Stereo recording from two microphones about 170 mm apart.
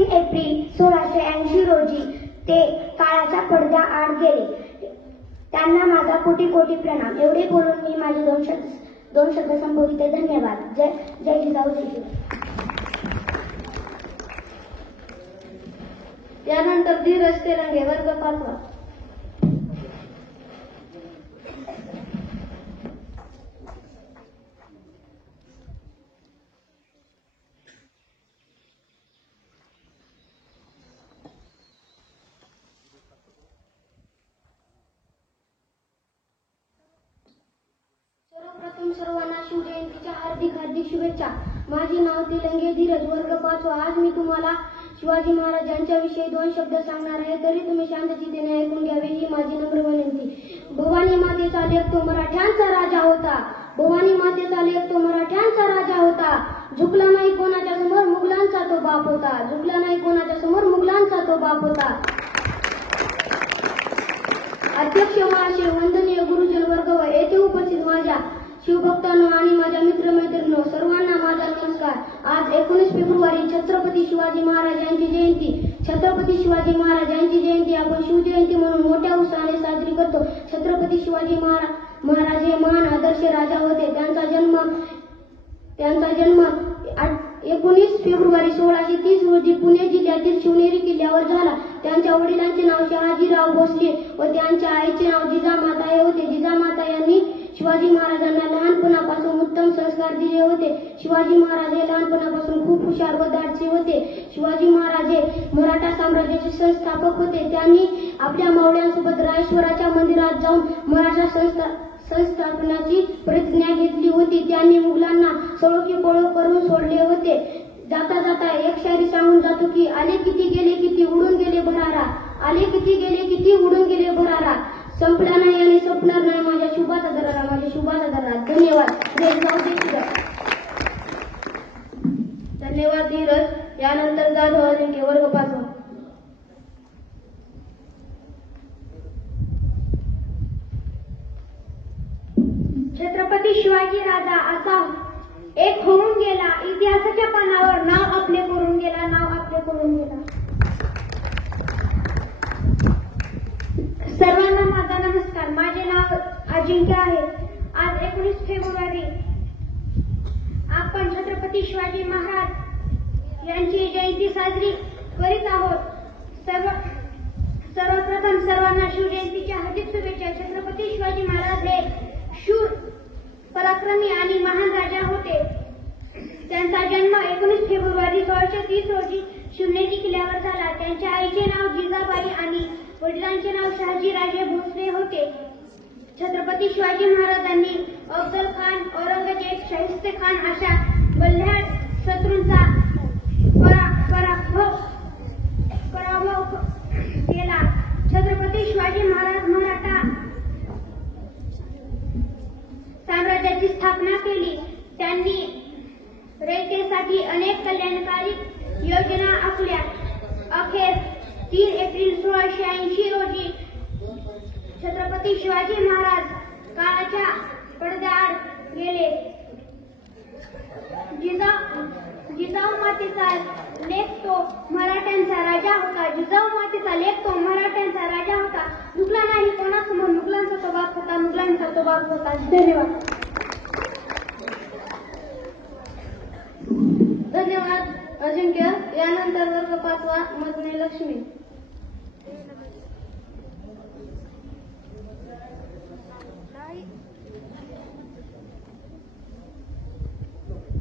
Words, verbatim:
April सोळाशे ऐंशी रोजी ते काळाच्या पडद्या आड गेले. त्यांना माझा कोटी कोटी प्रणाम. एवढे बोलून मी माझे दोन शब्द दोन शब्द संबोधिते. धन्यवाद. जय जय जिजाऊ जय जिजाऊ. यानंतर धीरज तेलंगे वर्ग पाचवा. सर्वांना शिवजयंतीच्या हार्दिक हार्दिक शुभेच्छा. माझे नाव तेलंगे धीरज वर्ग पाचवा. आज मी तुम्हाला शिवाजी महाराजांच्या विषयी दोन शब्द सांगणार आहे. तरी तुम्ही शांतचित्तेने ऐकून घ्यावे ही माझी नम्र विनंती. भवानी मातेचा लेक तो मराठ्यांचा राजा होता. भवानी मातेचा लेक तो मराठ्यांचा राजा होता. झुकला नाही कोणाच्या समोर मुघलांचा तो बाप होता. झुकला नाही कोणाच्या समोर मुघलांचा तो बाप होता. अध्यक्ष महाशय, वंदनीय गुरुजन वर्ग व येथे उपस्थित माझ्या शिवभक्तांनो आणि माझ्या मित्रमैत्रिणींनो सर्वांना माझा नमस्कार. आज एकोणीस फेब्रुवारी छत्रपती शिवाजी महाराजांची जयंती. छत्रपती शिवाजी महाराजांची जयंती आपण शिवजयंती म्हणून मोठ्या उत्साहाने साजरी करतो. छत्रपती शिवाजी महाराज हे महान आदर्श राजा होते. त्यांचा जन्म त्यांचा जन्म एकोणीस फेब्रुवारी सोळाशे तीस रोजी पुणे जिल्ह्यातील शिवनेरी किल्ल्यावर झाला. त्यांच्या वडिलांचे नाव शहाजीराव भोसले व त्यांच्या आईचे नाव जिजामाता हे होते. जिजामाता यांनी शिवाजी महाराजांना लहानपणापासून उत्तम संस्कार दिले होते. शिवाजी महाराज हे लहानपणापासून खूप हुशार व धाडसी होते. शिवाजी महाराज हे मराठा साम्राज्याचे संस्थापक होते. त्यांनी आपल्या मावळ्यांसोबत रायश्वराच्या मंदिरात जाऊन मराठा संस्था संस्थापनाची प्रतिज्ञा घेतली होती. त्यांनी मुघलांना सळोकी पळो करून सोडले होते. जाता जाता एक शायरी सांगून जातो की आले किती गेले किती उडून गेले भरारा. आले किती गेले किती उडून गेले भरारा. संपला नाही आणि संपणार नाही माझ्या शुभाचा दरारा. माझ्या शुभाचा दरारा. धन्यवाद. धन्यवाद धीरज. यानंतर जाधव अजिंक्य वर्ग पाचवा. छत्रपती शिवाजी राजा असा एक होऊन गेला. इतिहासाच्या पानावर नाव आपले करून गेला. नाव आपले करून गेला. सर्वांना माझा नमस्कार. माझे नाव अजिंक्य आहे. आज एकोणीस फेब्रुवारी आपण छत्रपती शिवाजी महाराज यांची जयंती साजरी करीत आहोत. सर्व सर्वप्रथम सर्वांना शिवजयंतीच्या हार्दिक शुभेच्छा. छत्रपती शिवाजी महाराज हे शूर पराक्रमी आणि महान राजा होते. त्यांचा जन्म एकोणीस फेब्रुवारी सोळाशे तीस रोजी शिवनेरी किल्ल्यावर झाला. त्यांच्या आईचे नाव जिजाबाई आणि वडिलांचे नाव शहाजीराजे भोसले होते. छत्रपती शिवाजी महाराजांनी अफजल खान, औरंगजेब, शाहिस्ते खान अशा बल्ह्याड शत्रूंचा पराभव पराभव केला. छत्रपती शिवाजी महाराज मराठा साम्राज्याची स्थापना केली. त्यांनी रयतेसाठी अनेक कल्याणकारी योजना आखल्या. अखेर तीन एप्रिल सोळाशे ऐंशी रोजी छत्रपती शिवाजी महाराज काळाच्या पडद्याआड गेले. जिजाऊ मातेचा लेक तो मराठ्यांचा राजा होता. जिजाऊ मातेचा लेक तो मराठ्यांचा राजा होता. मुघला नाही कोणासमोर मुघलांचा तो बाप होता. मुघलांचा तो बाप होता. धन्यवाद. धन्यवाद अजिंक्य. यानंतर वर्ग पाचवा मधने लक्ष्मी.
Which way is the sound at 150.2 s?
70° right (ahead or behind).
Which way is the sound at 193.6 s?
50° left (ahead or behind).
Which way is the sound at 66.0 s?
55° left (ahead or behind).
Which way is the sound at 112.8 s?
55° left (ahead or behind).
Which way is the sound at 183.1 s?
50° left (ahead or behind).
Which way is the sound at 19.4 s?
50° left (ahead or behind).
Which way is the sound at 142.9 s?
50° left (ahead or behind).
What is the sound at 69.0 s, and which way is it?
A woman's voice, 55° left (ahead or behind).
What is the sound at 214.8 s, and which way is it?
A woman's voice, 55° left (ahead or behind).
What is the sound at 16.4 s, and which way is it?
A woman's voice, 55° left (ahead or behind).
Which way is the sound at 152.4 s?
70° right (ahead or behind).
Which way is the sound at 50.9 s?
55° left (ahead or behind).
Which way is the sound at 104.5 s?
55° left (ahead or behind).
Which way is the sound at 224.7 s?
55° left (ahead or behind).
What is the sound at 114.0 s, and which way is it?
A woman's voice, 55° left (ahead or behind).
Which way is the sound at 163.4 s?
55° left (ahead or behind).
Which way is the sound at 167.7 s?
50° left (ahead or behind).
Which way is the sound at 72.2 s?
55° left (ahead or behind).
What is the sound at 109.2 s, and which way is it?
Child singing, 55° left (ahead or behind).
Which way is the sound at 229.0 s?
55° left (ahead or behind).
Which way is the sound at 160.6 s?
55° left (ahead or behind).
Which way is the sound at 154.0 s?
55° left (ahead or behind).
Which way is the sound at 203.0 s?
50° left (ahead or behind).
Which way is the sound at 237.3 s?
50° left (ahead or behind).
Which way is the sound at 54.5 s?
55° left (ahead or behind).